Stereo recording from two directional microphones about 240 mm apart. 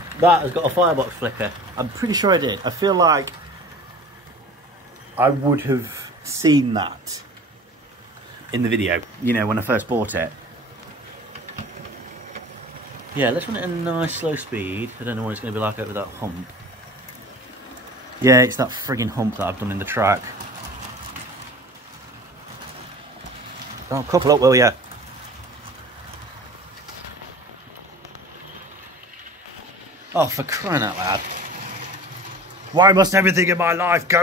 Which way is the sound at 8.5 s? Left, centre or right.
Right.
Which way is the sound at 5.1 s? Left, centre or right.
Centre.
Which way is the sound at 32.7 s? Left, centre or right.
Centre.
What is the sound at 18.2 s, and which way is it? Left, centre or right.
Speech, centre.